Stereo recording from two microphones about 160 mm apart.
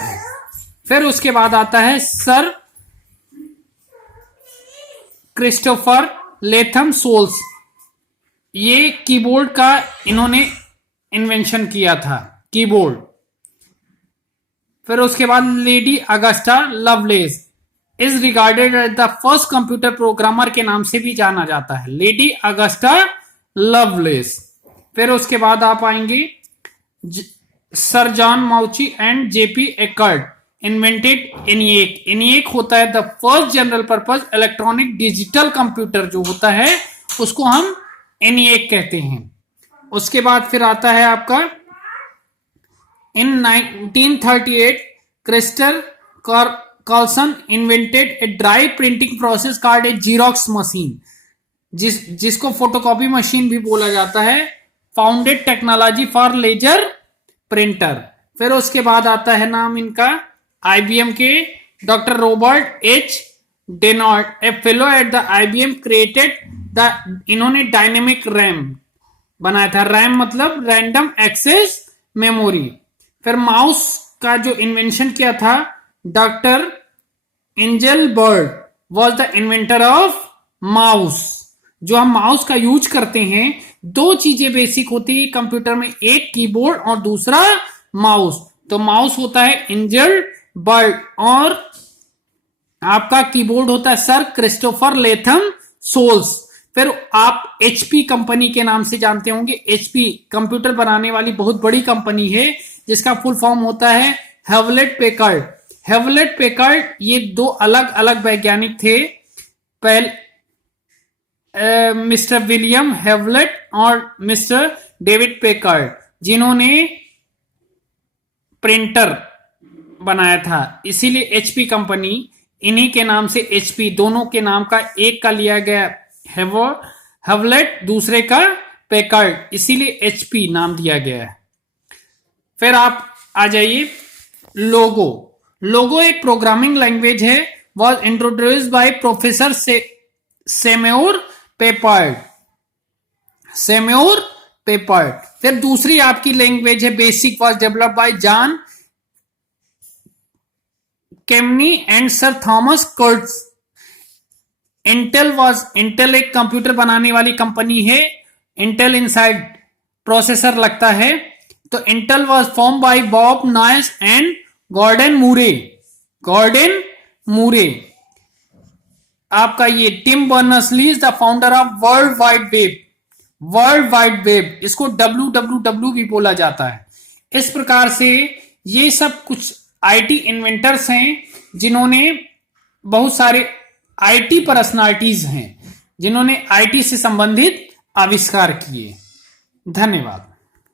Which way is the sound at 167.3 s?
15° right (ahead or behind).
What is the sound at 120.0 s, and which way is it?
Speech, 15° right (ahead or behind).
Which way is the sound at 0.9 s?
10° right (ahead or behind).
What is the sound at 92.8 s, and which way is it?
A woman's voice, 15° right (ahead or behind).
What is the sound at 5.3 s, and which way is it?
Speech, 10° right (ahead or behind).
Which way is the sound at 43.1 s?
15° right (ahead or behind).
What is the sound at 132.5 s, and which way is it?
Speech, 10° right (ahead or behind).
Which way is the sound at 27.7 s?
10° right (ahead or behind).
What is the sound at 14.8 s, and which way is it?
Speech, 10° right (ahead or behind).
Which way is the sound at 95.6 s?
10° right (ahead or behind).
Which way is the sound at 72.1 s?
15° right (ahead or behind).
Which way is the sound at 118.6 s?
10° right (ahead or behind).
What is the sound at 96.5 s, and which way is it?
Speech, 15° right (ahead or behind).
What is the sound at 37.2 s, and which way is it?
A woman's voice, centre (ahead or behind).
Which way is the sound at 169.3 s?
20° right (ahead or behind).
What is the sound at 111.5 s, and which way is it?
Speech, 10° right (ahead or behind).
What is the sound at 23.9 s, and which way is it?
Speech, 10° right (ahead or behind).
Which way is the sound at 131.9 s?
10° right (ahead or behind).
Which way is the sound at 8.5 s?
10° right (ahead or behind).